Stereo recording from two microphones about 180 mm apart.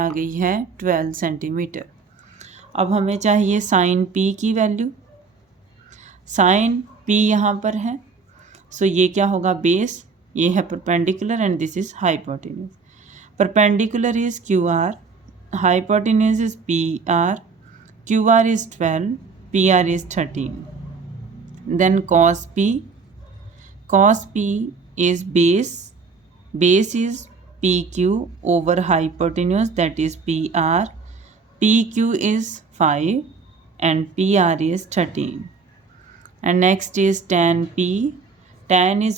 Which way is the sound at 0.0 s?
50° right (ahead or behind).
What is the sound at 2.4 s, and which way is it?
Speech, 40° right (ahead or behind).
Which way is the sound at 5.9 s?
40° right (ahead or behind).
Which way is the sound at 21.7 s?
45° right (ahead or behind).